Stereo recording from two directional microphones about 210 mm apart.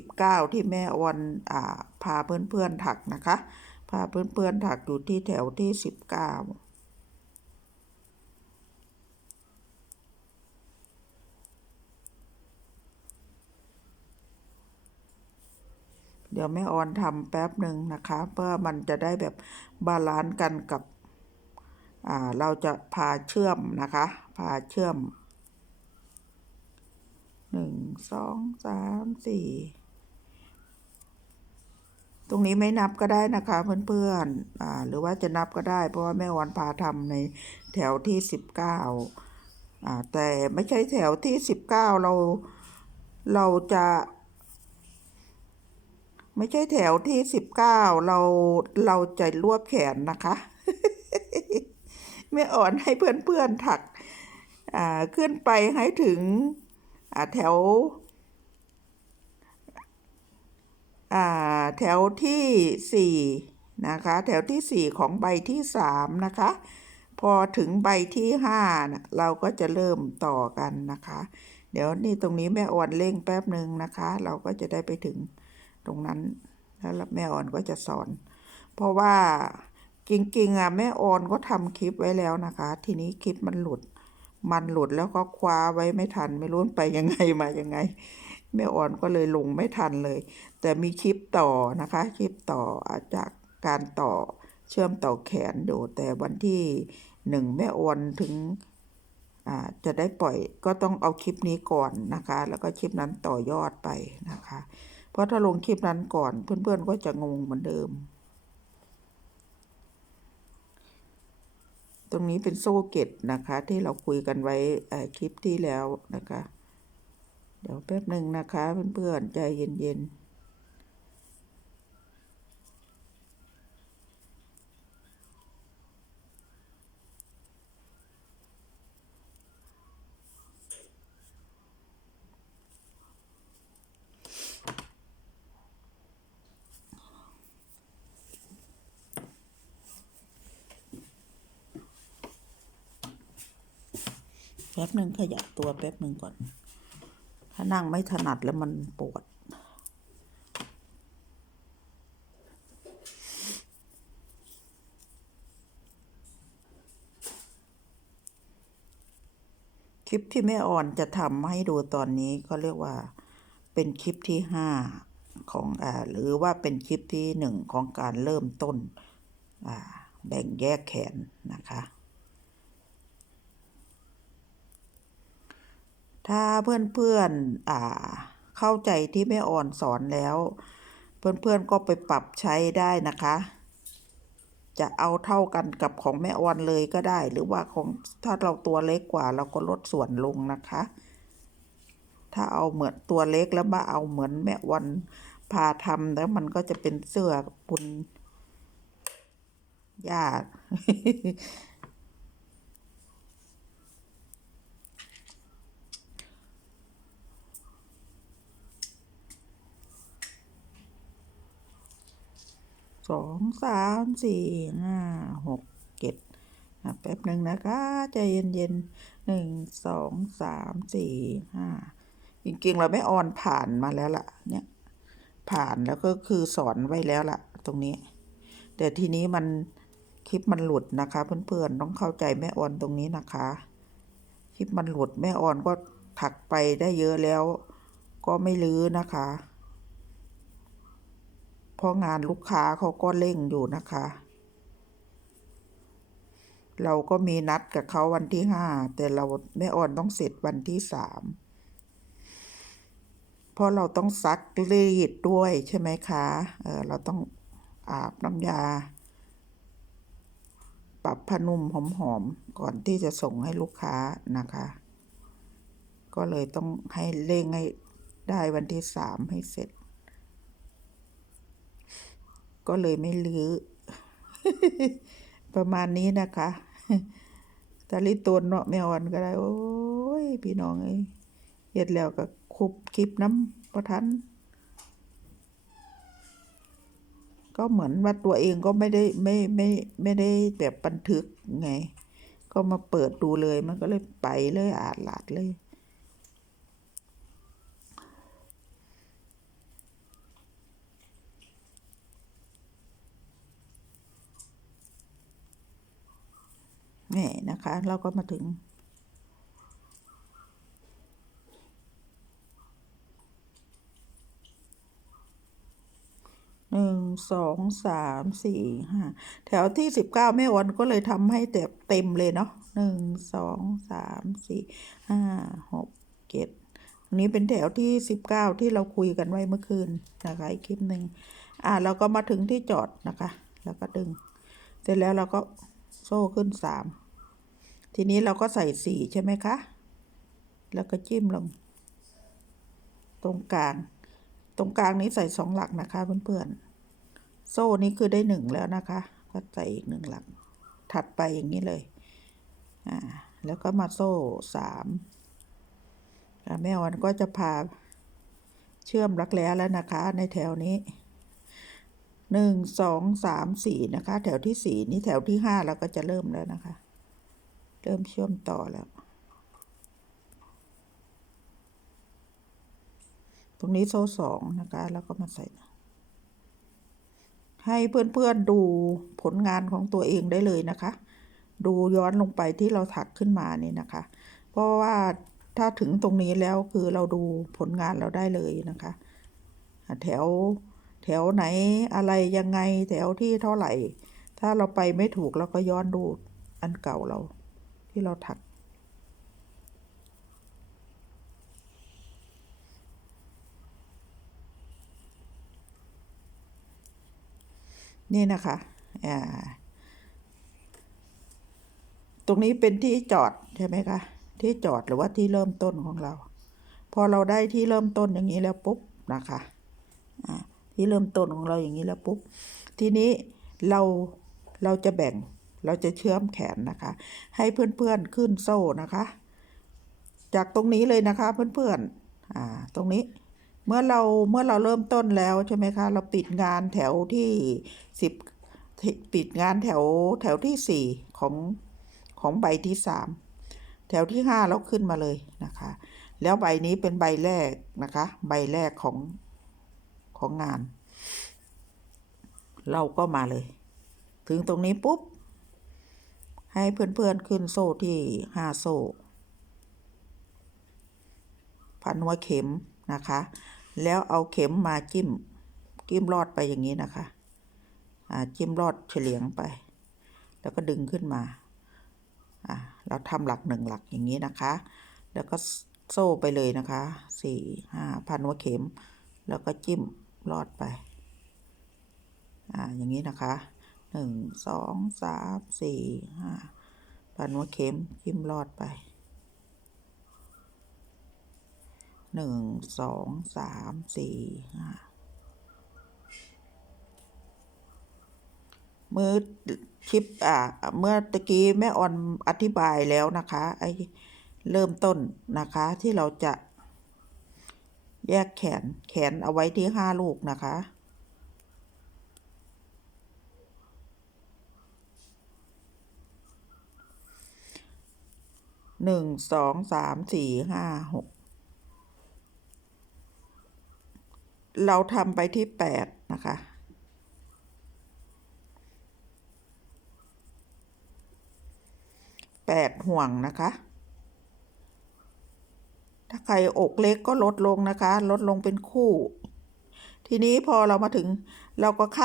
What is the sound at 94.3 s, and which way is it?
Speech, 10° right (ahead or behind).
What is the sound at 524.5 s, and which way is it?
Speech, 15° right (ahead or behind).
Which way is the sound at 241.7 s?
10° right (ahead or behind).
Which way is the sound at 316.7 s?
15° right (ahead or behind).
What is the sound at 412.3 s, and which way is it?
A woman's voice, 15° right (ahead or behind).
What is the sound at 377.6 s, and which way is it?
Speech, 15° right (ahead or behind).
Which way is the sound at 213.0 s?
15° right (ahead or behind).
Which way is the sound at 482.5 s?
15° right (ahead or behind).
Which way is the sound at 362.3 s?
15° right (ahead or behind).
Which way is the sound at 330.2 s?
15° right (ahead or behind).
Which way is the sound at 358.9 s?
15° right (ahead or behind).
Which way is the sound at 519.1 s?
15° right (ahead or behind).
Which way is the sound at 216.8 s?
15° right (ahead or behind).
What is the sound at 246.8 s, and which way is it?
Speech, 10° right (ahead or behind).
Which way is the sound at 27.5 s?
10° right (ahead or behind).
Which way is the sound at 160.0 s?
15° right (ahead or behind).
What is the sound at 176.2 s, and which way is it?
Speech, 15° right (ahead or behind).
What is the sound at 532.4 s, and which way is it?
Speech, 15° right (ahead or behind).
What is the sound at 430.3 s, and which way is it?
A woman's voice, 15° right (ahead or behind).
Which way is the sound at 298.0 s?
10° right (ahead or behind).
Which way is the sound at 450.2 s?
15° right (ahead or behind).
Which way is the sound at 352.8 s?
15° right (ahead or behind).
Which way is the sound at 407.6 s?
10° right (ahead or behind).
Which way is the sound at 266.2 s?
15° right (ahead or behind).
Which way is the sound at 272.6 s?
15° right (ahead or behind).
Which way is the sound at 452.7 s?
10° right (ahead or behind).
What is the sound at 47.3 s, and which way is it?
Speech, 10° right (ahead or behind).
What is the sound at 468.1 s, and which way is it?
Speech, 15° right (ahead or behind).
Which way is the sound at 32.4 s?
10° right (ahead or behind).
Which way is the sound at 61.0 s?
10° right (ahead or behind).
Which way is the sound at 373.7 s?
15° right (ahead or behind).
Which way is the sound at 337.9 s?
15° right (ahead or behind).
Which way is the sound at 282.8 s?
15° right (ahead or behind).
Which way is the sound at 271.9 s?
10° right (ahead or behind).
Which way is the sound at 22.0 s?
10° right (ahead or behind).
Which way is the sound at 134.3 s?
5° right (ahead or behind).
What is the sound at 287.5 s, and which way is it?
Speech, 15° right (ahead or behind).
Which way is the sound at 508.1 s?
15° right (ahead or behind).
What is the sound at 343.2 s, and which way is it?
Speech, 15° right (ahead or behind).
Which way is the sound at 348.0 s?
15° right (ahead or behind).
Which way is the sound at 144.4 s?
25° right (ahead or behind).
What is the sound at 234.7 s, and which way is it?
A woman's voice, 15° right (ahead or behind).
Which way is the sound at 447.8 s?
15° right (ahead or behind).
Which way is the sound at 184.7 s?
15° right (ahead or behind).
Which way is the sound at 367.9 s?
15° right (ahead or behind).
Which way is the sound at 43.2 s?
10° right (ahead or behind).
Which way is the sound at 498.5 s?
15° right (ahead or behind).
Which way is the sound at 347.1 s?
15° right (ahead or behind).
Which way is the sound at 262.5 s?
15° right (ahead or behind).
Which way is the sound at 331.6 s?
15° right (ahead or behind).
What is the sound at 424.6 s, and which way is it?
Speech, 15° right (ahead or behind).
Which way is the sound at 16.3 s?
10° right (ahead or behind).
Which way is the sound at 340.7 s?
15° right (ahead or behind).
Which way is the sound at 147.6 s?
15° right (ahead or behind).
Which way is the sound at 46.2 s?
10° right (ahead or behind).